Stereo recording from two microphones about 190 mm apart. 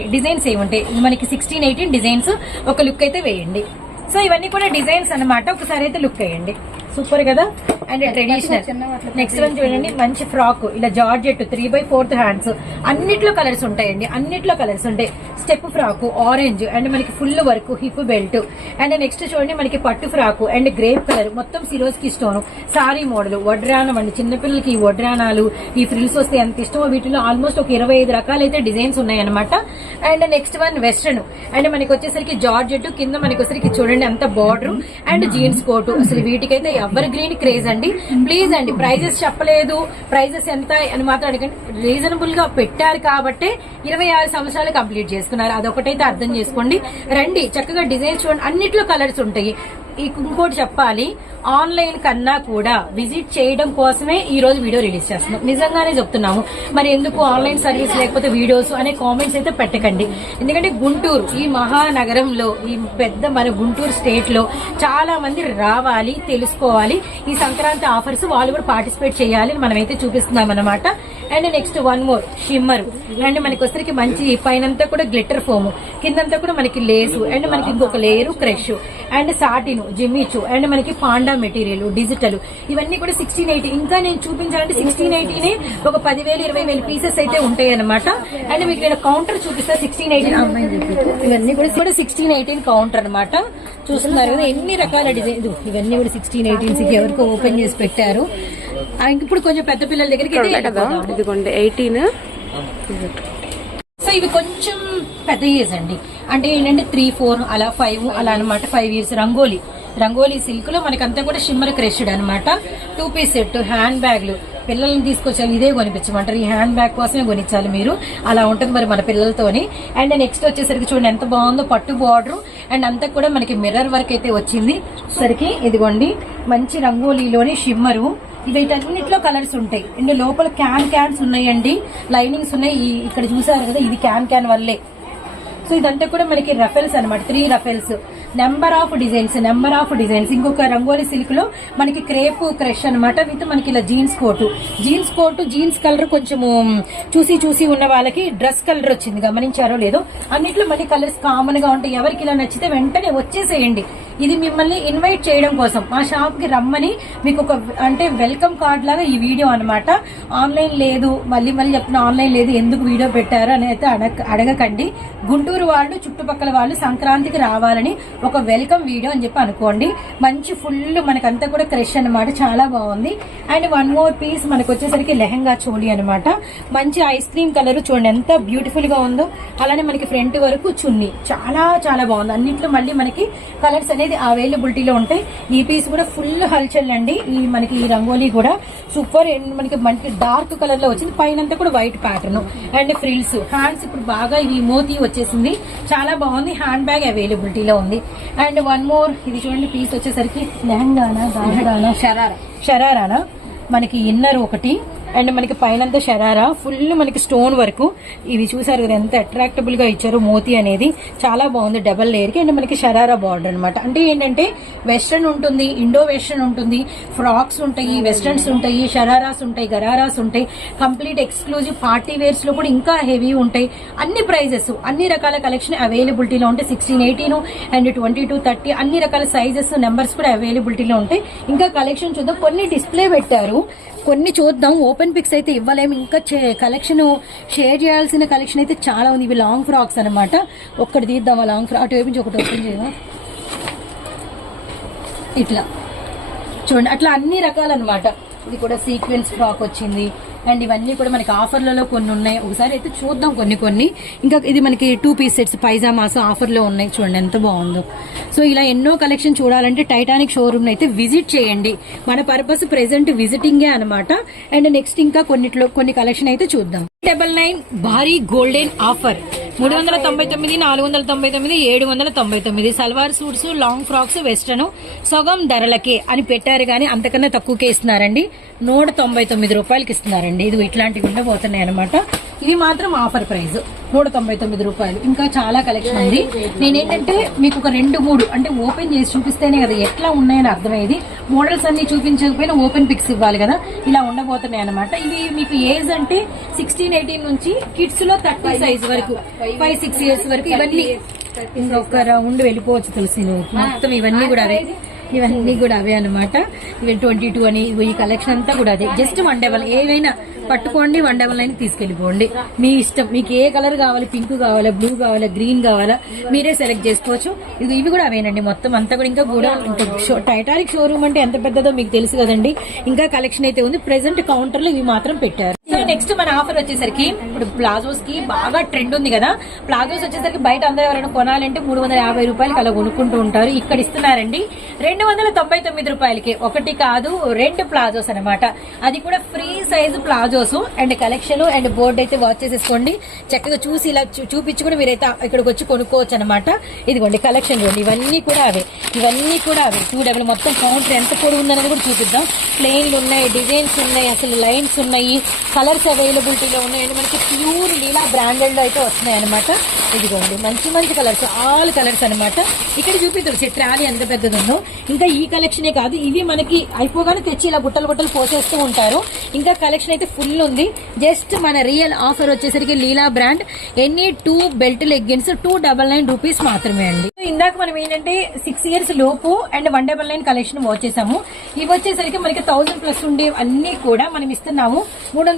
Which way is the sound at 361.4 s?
35° left (ahead or behind).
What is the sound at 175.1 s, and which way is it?
A woman's voice, 35° right (ahead or behind).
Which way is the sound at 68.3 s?
5° right (ahead or behind).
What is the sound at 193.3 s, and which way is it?
A woman's voice, 10° right (ahead or behind).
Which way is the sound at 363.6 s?
50° left (ahead or behind).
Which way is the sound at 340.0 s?
5° right (ahead or behind).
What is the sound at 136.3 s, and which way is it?
A woman's voice, 15° right (ahead or behind).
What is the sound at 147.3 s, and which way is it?
A woman's voice, 60° right (ahead or behind).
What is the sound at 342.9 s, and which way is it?
A woman's voice, 55° left (ahead or behind).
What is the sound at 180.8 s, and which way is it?
A woman's voice, 20° right (ahead or behind).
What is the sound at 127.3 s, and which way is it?
A woman's voice, 10° right (ahead or behind).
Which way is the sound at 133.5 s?
15° right (ahead or behind).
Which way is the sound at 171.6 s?
10° right (ahead or behind).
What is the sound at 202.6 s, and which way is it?
A woman's voice, 20° right (ahead or behind).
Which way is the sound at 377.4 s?
10° left (ahead or behind).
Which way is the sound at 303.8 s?
65° right (ahead or behind).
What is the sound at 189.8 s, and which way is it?
Speech, 20° right (ahead or behind).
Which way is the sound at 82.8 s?
10° right (ahead or behind).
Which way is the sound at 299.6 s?
55° right (ahead or behind).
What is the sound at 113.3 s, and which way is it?
A woman's voice, 5° right (ahead or behind).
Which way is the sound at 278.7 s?
65° right (ahead or behind).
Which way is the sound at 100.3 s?
Centre (ahead or behind).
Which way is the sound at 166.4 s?
5° right (ahead or behind).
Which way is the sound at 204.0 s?
15° right (ahead or behind).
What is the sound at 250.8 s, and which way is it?
A woman's voice, 65° left (ahead or behind).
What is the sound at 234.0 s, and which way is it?
A woman's voice, 50° left (ahead or behind).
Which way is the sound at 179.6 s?
40° right (ahead or behind).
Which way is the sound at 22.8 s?
10° right (ahead or behind).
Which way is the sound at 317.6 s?
50° right (ahead or behind).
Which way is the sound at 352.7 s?
30° left (ahead or behind).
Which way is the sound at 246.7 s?
55° left (ahead or behind).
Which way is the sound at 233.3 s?
35° left (ahead or behind).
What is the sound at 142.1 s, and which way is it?
A woman's voice, 10° right (ahead or behind).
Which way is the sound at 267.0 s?
50° right (ahead or behind).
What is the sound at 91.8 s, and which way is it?
A woman's voice, 25° left (ahead or behind).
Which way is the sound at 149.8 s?
15° right (ahead or behind).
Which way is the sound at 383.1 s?
30° left (ahead or behind).